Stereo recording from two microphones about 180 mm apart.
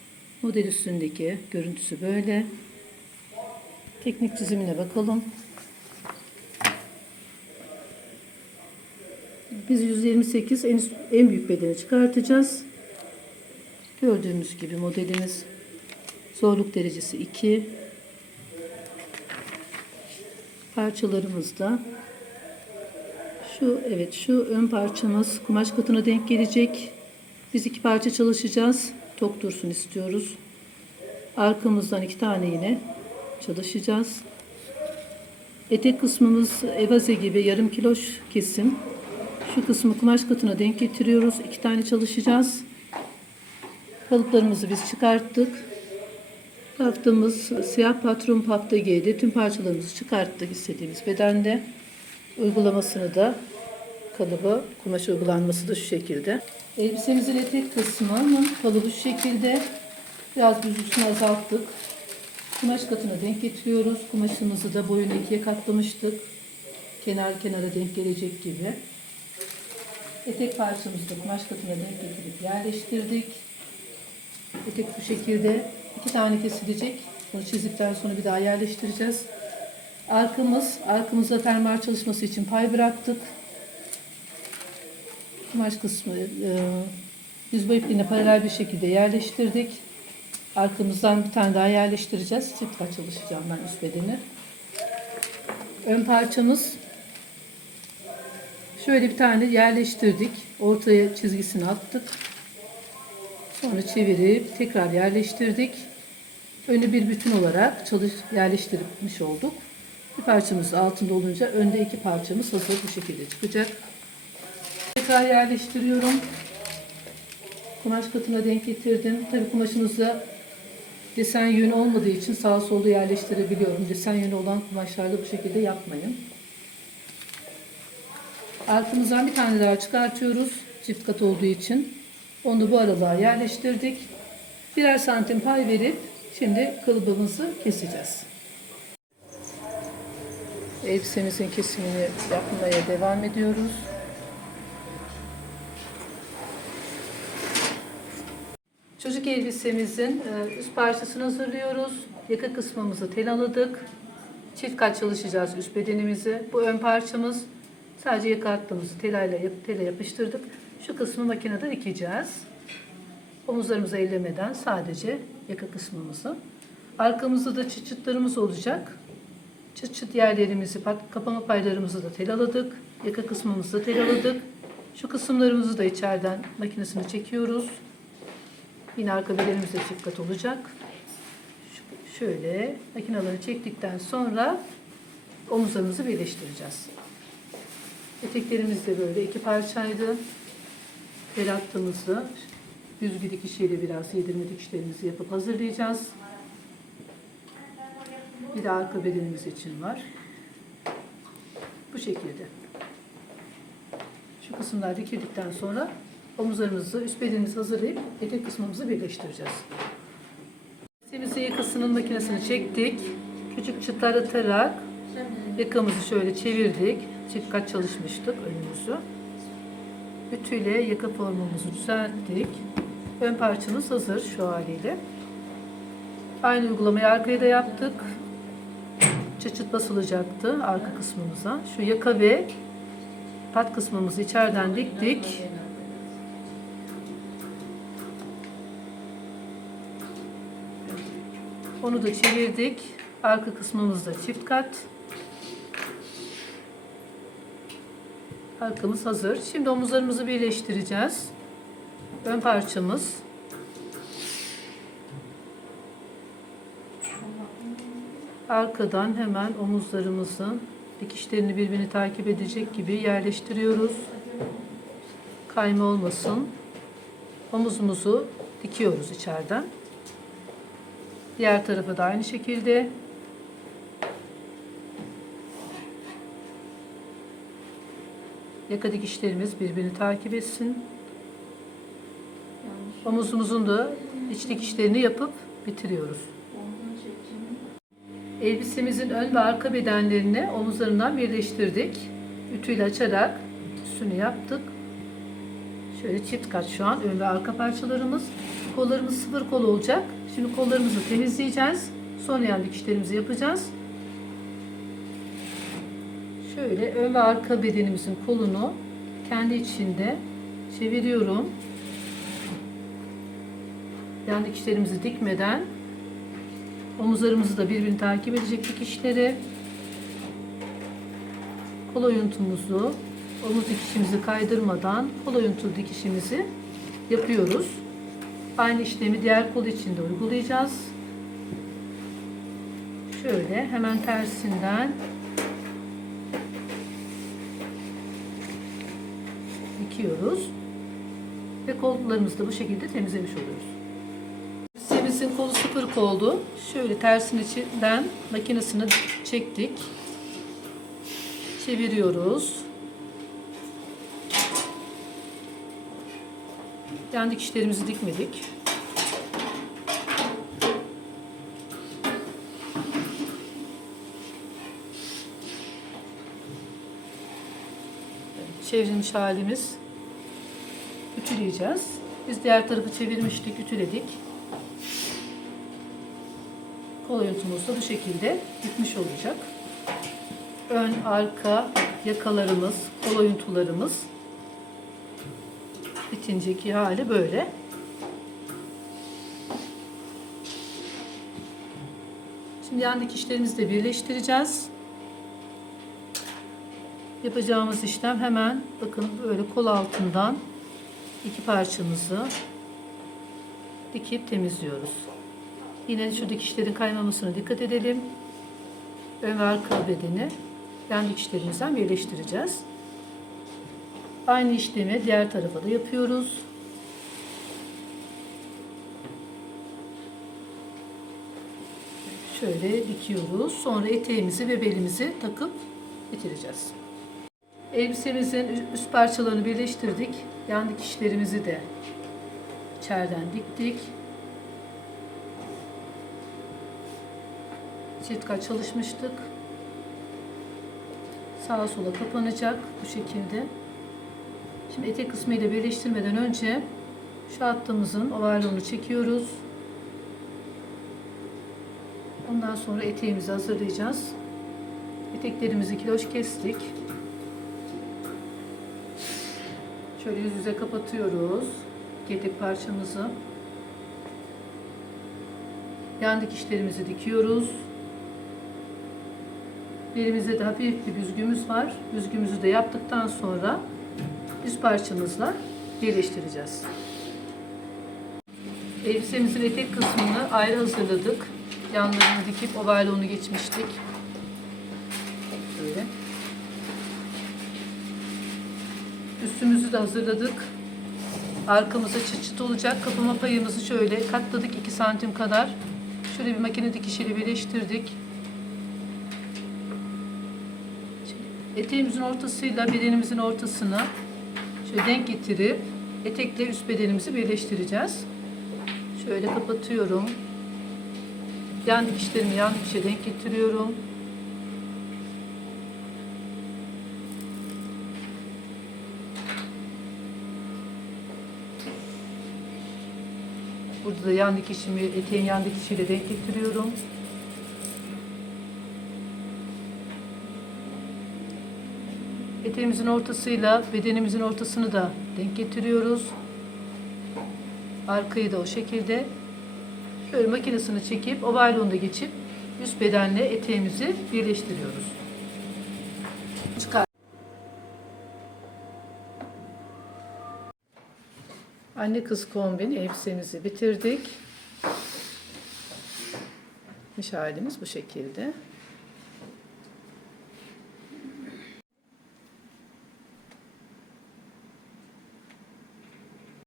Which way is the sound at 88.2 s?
40° right (ahead or behind).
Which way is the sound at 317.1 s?
Centre (ahead or behind).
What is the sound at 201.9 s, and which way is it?
Speech, 10° left (ahead or behind).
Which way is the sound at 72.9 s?
30° right (ahead or behind).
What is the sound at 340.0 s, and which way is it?
A woman's voice, 5° right (ahead or behind).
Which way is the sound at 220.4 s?
10° left (ahead or behind).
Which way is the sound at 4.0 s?
5° right (ahead or behind).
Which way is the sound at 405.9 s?
10° left (ahead or behind).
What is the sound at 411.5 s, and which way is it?
A woman's voice, 10° left (ahead or behind).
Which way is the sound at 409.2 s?
10° left (ahead or behind).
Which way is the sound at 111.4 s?
50° right (ahead or behind).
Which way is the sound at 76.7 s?
35° right (ahead or behind).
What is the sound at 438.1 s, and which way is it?
A woman's voice, centre (ahead or behind).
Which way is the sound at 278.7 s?
5° left (ahead or behind).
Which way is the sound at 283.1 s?
5° left (ahead or behind).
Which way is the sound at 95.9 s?
50° right (ahead or behind).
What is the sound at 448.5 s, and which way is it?
Speech, 5° left (ahead or behind).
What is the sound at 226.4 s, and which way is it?
Speech, 5° left (ahead or behind).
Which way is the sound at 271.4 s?
Centre (ahead or behind).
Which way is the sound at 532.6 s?
5° left (ahead or behind).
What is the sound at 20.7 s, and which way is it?
Speech, centre (ahead or behind).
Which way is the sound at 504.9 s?
Centre (ahead or behind).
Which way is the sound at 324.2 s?
Centre (ahead or behind).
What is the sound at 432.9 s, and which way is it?
A woman's voice, centre (ahead or behind).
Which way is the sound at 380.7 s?
10° left (ahead or behind).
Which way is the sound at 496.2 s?
Centre (ahead or behind).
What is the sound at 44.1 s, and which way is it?
Speech, 5° right (ahead or behind).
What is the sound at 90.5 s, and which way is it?
Speech, 40° right (ahead or behind).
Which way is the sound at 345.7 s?
Centre (ahead or behind).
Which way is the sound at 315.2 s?
5° left (ahead or behind).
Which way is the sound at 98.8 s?
55° right (ahead or behind).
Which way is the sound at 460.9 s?
5° left (ahead or behind).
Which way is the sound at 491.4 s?
5° left (ahead or behind).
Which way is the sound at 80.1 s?
50° right (ahead or behind).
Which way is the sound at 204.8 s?
5° left (ahead or behind).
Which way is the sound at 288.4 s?
5° left (ahead or behind).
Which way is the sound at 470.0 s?
10° left (ahead or behind).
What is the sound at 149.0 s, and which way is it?
A woman's voice, centre (ahead or behind).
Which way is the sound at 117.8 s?
45° right (ahead or behind).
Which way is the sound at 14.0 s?
Centre (ahead or behind).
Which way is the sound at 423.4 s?
15° left (ahead or behind).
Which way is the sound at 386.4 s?
5° left (ahead or behind).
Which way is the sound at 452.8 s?
5° left (ahead or behind).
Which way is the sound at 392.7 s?
20° left (ahead or behind).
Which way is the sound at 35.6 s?
5° right (ahead or behind).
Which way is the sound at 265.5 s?
5° left (ahead or behind).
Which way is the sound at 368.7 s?
Centre (ahead or behind).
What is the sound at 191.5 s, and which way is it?
Speech, 5° left (ahead or behind).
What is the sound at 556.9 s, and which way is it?
A woman's voice, 5° left (ahead or behind).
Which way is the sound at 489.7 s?
5° left (ahead or behind).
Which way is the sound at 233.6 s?
10° left (ahead or behind).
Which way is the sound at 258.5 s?
10° left (ahead or behind).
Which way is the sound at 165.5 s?
5° right (ahead or behind).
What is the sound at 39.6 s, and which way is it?
A woman's voice, 10° right (ahead or behind).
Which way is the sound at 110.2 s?
65° right (ahead or behind).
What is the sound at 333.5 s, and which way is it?
A woman's voice, centre (ahead or behind).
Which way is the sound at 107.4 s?
60° right (ahead or behind).